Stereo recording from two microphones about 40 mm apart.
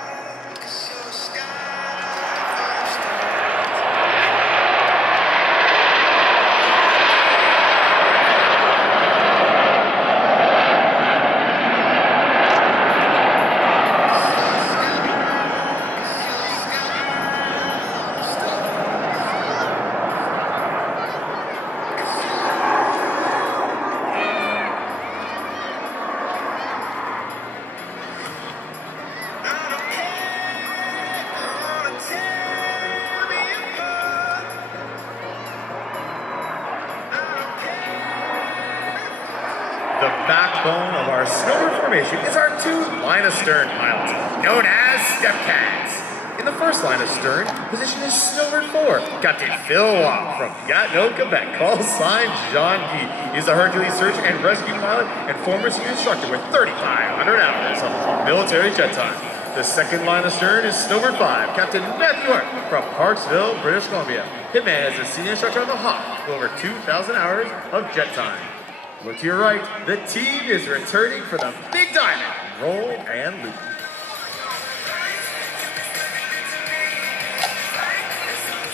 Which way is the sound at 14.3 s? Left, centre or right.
Left.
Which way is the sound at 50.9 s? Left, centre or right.
Left.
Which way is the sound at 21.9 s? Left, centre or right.
Left.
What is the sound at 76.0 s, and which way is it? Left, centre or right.
Music, left.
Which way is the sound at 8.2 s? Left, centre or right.
Centre.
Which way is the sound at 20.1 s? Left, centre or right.
Right.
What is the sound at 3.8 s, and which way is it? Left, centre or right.
Vehicle, right.